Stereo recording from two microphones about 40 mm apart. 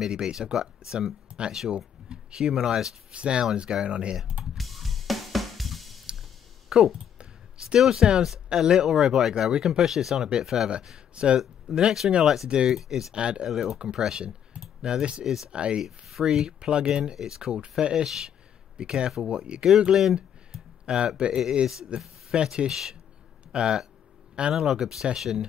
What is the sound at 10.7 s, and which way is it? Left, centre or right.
Speech, right.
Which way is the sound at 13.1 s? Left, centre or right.
Right.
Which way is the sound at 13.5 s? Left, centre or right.
Centre.